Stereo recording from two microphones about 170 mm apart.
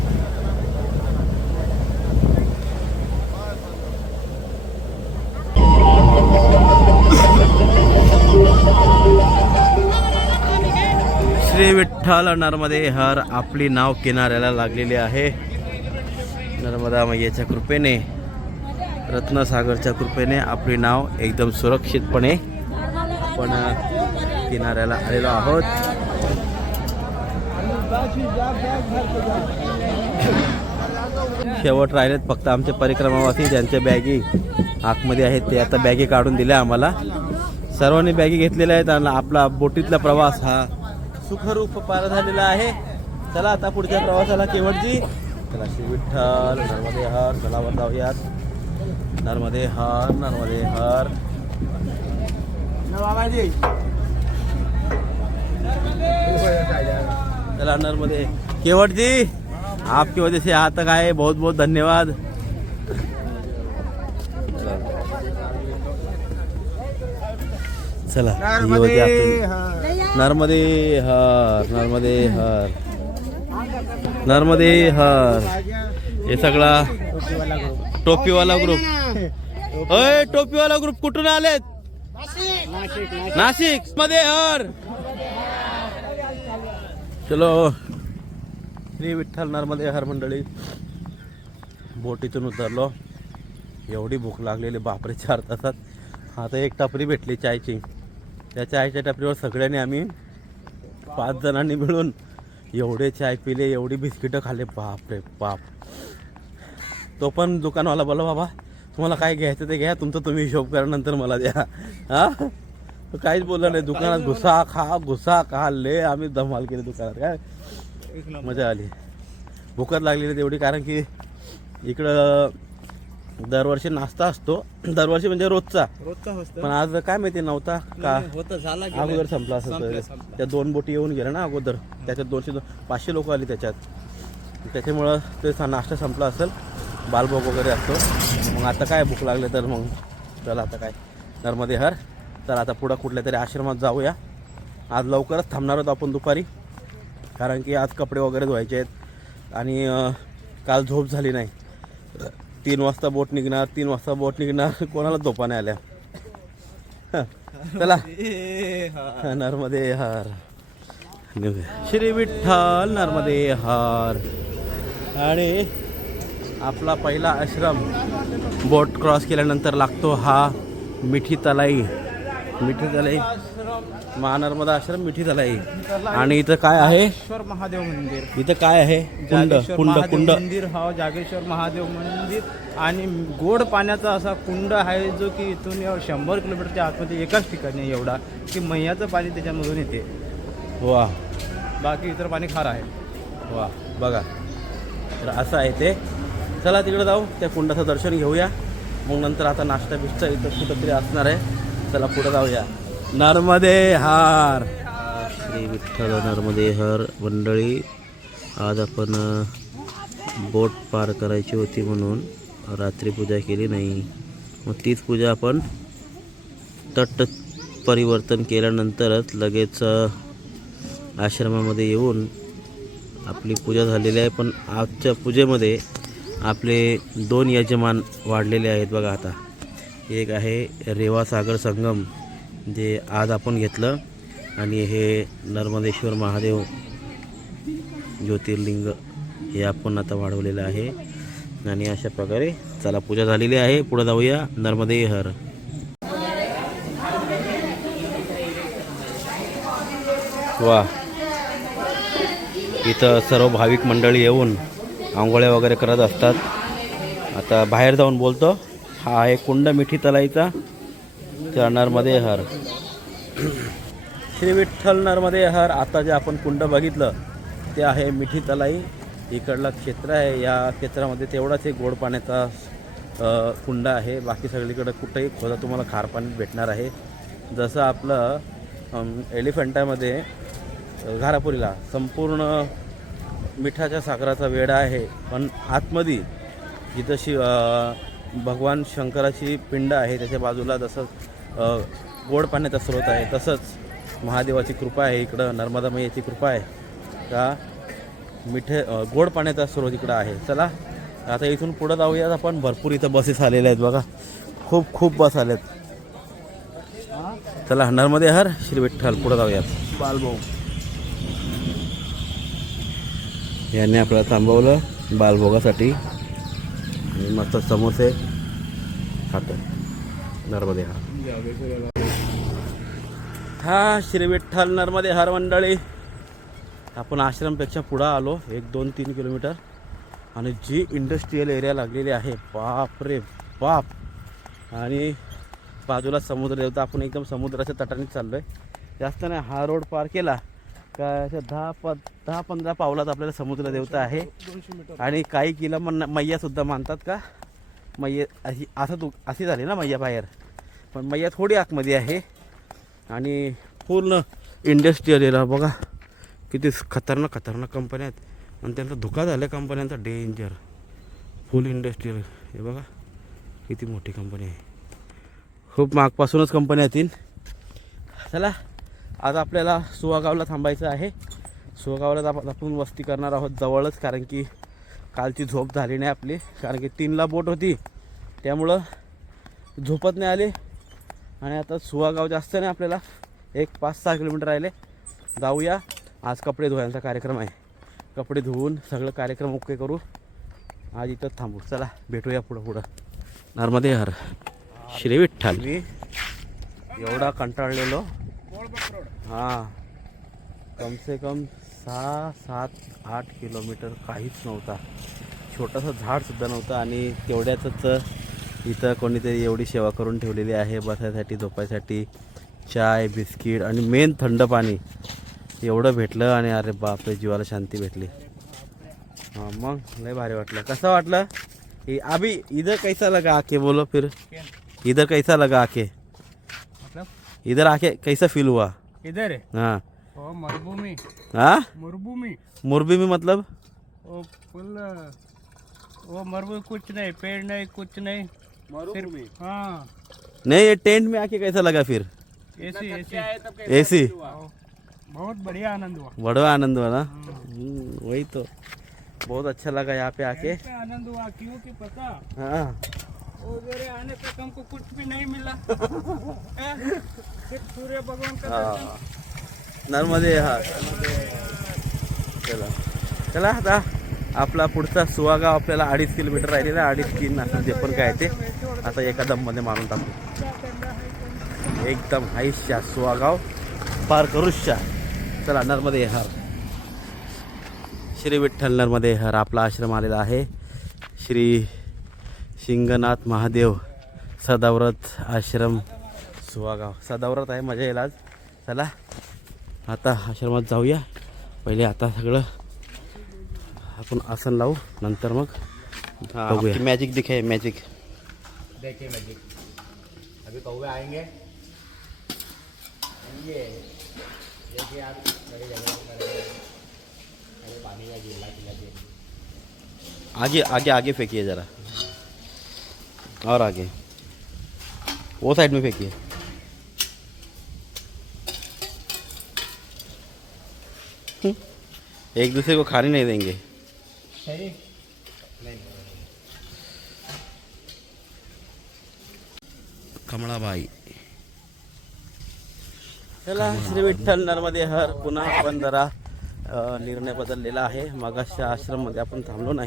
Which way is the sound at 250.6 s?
5° right (ahead or behind).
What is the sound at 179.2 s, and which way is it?
A man's voice, 5° right (ahead or behind).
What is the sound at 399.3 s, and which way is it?
Speech, 10° right (ahead or behind).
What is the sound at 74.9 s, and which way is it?
A man's voice, 15° right (ahead or behind).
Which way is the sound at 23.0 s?
30° right (ahead or behind).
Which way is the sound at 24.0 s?
35° right (ahead or behind).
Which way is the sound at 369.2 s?
20° right (ahead or behind).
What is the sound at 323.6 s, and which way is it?
Speech, 20° right (ahead or behind).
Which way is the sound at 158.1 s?
60° right (ahead or behind).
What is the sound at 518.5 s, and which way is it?
Stir, 30° right (ahead or behind).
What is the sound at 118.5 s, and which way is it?
Speech, 25° right (ahead or behind).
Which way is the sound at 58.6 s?
15° right (ahead or behind).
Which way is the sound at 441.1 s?
10° left (ahead or behind).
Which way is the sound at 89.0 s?
20° right (ahead or behind).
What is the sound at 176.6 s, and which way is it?
Speech, 25° right (ahead or behind).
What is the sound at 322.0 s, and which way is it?
Music, 50° left (ahead or behind).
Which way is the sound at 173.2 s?
35° left (ahead or behind).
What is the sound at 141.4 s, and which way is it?
Speech, 25° right (ahead or behind).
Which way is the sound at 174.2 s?
25° right (ahead or behind).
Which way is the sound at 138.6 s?
25° right (ahead or behind).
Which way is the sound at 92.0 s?
30° right (ahead or behind).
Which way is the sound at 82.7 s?
40° right (ahead or behind).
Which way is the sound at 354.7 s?
5° right (ahead or behind).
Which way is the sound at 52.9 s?
15° right (ahead or behind).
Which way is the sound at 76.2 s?
5° left (ahead or behind).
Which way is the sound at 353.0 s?
20° right (ahead or behind).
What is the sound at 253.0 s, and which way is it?
A man's voice, 5° right (ahead or behind).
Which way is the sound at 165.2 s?
40° right (ahead or behind).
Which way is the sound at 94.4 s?
25° right (ahead or behind).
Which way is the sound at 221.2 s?
10° right (ahead or behind).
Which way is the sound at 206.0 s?
5° right (ahead or behind).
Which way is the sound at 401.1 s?
20° right (ahead or behind).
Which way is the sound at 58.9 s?
Centre (ahead or behind).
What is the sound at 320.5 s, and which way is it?
Speech, 10° left (ahead or behind).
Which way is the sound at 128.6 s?
45° right (ahead or behind).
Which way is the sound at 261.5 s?
5° right (ahead or behind).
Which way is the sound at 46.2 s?
25° right (ahead or behind).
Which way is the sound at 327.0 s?
30° right (ahead or behind).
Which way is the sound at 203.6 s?
Centre (ahead or behind).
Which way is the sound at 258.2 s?
Centre (ahead or behind).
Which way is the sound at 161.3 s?
5° left (ahead or behind).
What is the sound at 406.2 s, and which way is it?
Speech, 30° right (ahead or behind).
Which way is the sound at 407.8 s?
50° right (ahead or behind).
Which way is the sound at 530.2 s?
10° right (ahead or behind).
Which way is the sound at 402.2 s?
10° right (ahead or behind).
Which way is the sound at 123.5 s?
30° right (ahead or behind).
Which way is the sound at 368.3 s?
35° right (ahead or behind).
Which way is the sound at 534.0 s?
25° right (ahead or behind).